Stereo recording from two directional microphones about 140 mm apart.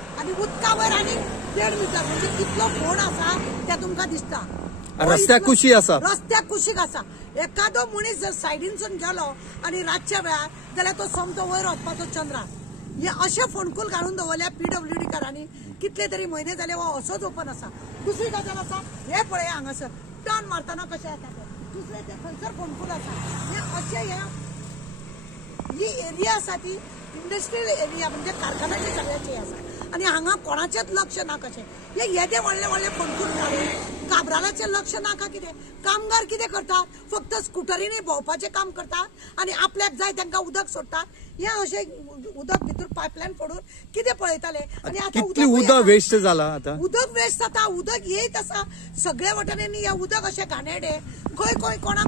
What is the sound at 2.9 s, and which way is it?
Speech, 35° left (ahead or behind).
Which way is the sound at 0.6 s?
25° left (ahead or behind).